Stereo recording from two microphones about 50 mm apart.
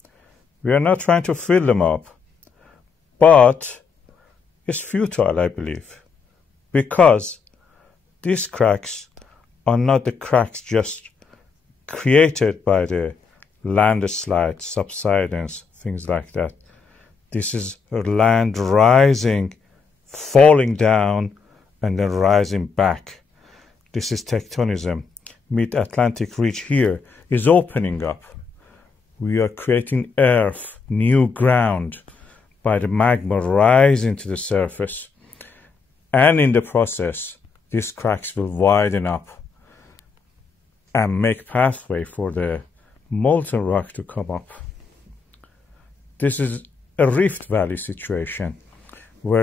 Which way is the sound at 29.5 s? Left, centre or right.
Left.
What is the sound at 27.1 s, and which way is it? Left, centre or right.
Speech, left.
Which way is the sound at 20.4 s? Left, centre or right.
Left.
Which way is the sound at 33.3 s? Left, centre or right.
Left.